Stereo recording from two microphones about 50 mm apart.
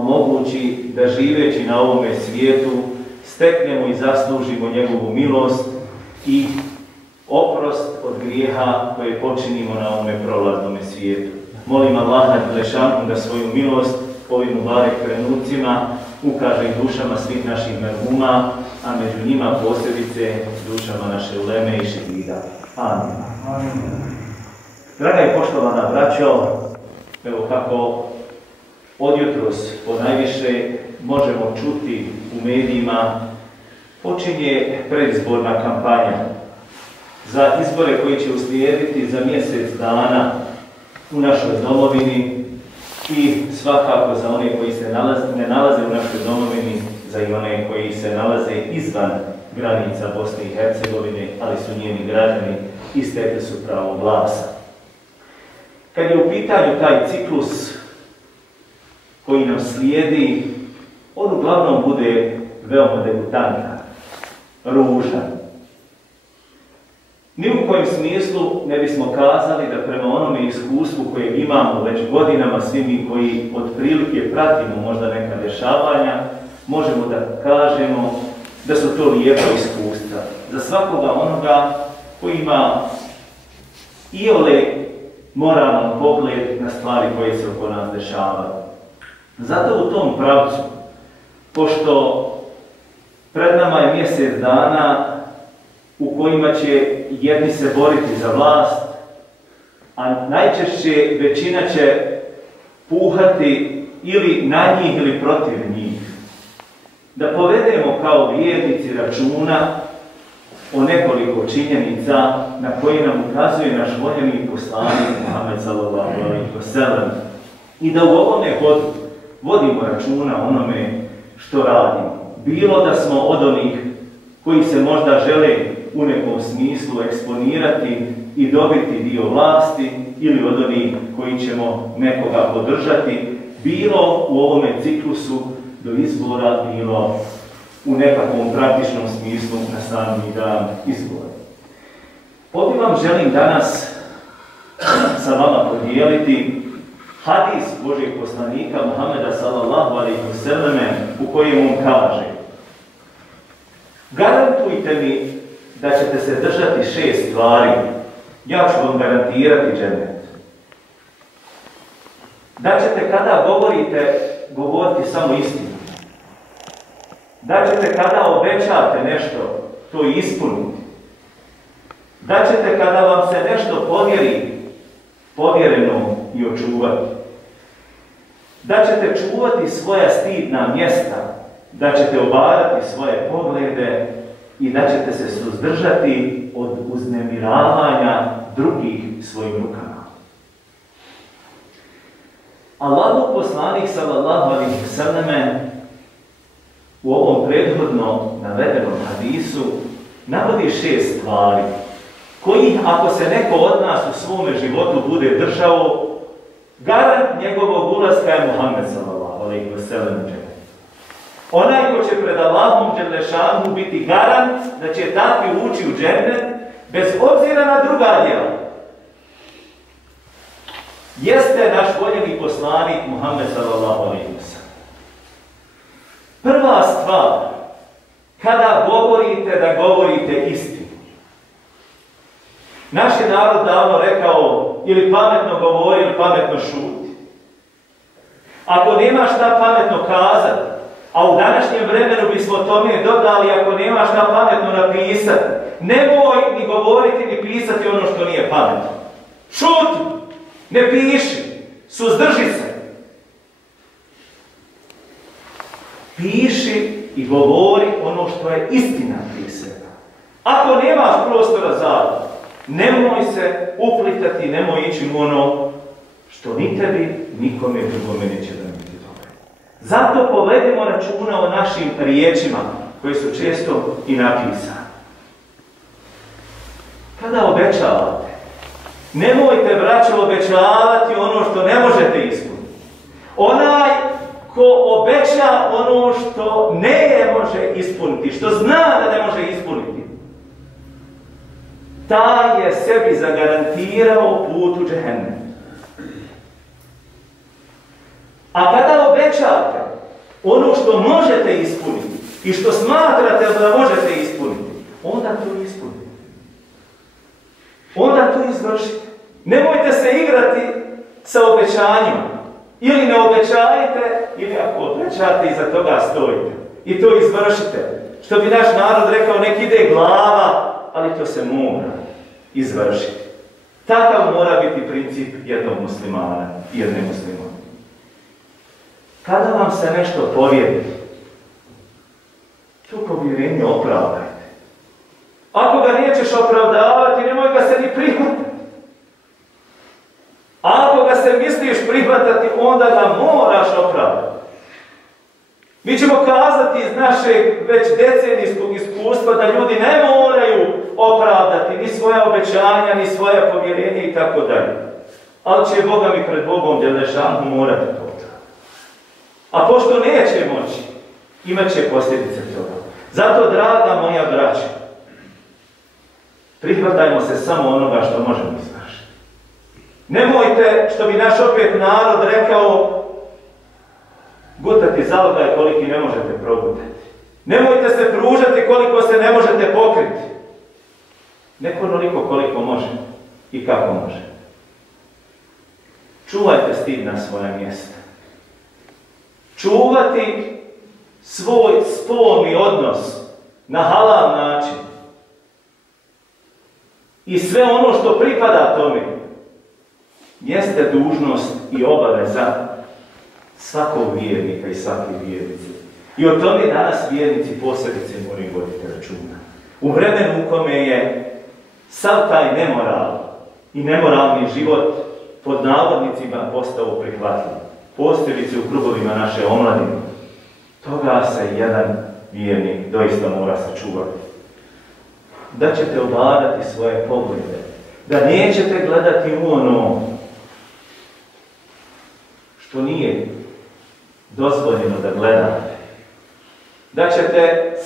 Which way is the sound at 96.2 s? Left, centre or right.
Centre.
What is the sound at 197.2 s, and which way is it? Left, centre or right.
A man's voice, centre.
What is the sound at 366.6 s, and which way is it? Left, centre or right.
A man's voice, centre.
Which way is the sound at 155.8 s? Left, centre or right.
Centre.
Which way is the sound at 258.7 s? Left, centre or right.
Centre.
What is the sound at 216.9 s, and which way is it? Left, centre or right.
A woman's voice, right.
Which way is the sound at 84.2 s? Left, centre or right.
Centre.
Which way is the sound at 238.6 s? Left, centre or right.
Centre.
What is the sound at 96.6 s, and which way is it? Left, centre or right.
A man's voice, centre.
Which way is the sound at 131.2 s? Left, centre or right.
Centre.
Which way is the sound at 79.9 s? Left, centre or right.
Right.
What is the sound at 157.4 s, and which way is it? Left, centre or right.
A man's voice, centre.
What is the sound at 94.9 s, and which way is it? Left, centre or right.
A man's voice, centre.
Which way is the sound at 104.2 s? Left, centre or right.
Centre.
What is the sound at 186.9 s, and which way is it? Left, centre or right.
A man's voice, right.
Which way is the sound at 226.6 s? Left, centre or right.
Right.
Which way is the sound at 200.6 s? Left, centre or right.
Right.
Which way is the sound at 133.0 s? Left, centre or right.
Centre.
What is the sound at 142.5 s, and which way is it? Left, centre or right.
Speech, centre.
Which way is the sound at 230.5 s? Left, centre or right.
Right.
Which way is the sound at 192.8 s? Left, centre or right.
Right.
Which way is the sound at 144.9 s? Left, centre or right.
Centre.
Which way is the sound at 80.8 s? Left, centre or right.
Centre.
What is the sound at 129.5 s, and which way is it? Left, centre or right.
Speech, centre.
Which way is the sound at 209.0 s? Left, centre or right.
Centre.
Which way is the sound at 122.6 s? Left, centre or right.
Centre.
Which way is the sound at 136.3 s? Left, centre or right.
Centre.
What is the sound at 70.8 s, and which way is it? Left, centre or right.
A man's voice, centre.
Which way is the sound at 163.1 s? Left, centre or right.
Centre.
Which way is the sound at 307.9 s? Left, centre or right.
Centre.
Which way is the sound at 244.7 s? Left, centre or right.
Centre.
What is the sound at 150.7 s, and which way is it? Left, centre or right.
A man's voice, centre.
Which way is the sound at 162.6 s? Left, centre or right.
Right.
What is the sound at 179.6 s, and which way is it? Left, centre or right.
A man's voice, right.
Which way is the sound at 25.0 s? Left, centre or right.
Centre.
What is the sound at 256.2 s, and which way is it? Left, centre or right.
A man's voice, centre.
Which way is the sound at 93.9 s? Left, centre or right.
Right.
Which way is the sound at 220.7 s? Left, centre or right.
Centre.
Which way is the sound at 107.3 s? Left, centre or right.
Centre.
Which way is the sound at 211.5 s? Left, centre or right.
Centre.